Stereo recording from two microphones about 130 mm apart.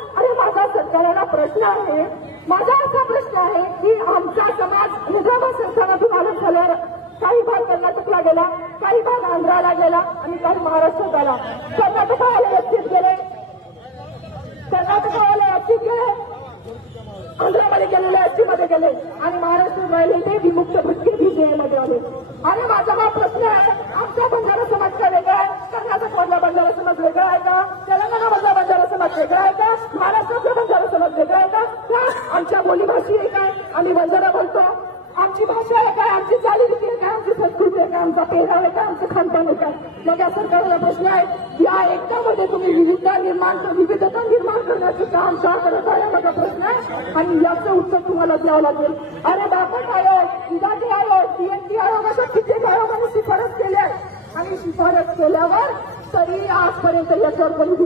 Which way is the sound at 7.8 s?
50° left (ahead or behind).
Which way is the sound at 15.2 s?
45° left (ahead or behind).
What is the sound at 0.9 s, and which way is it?
A woman's voice, 45° left (ahead or behind).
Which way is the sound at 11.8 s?
45° left (ahead or behind).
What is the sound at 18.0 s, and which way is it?
Speech, 30° left (ahead or behind).